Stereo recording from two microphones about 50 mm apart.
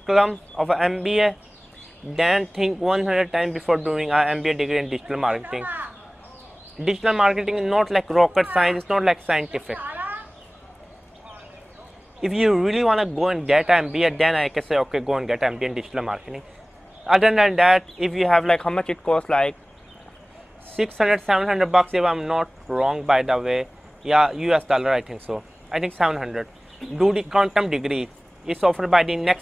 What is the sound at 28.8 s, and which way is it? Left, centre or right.
Speech, centre.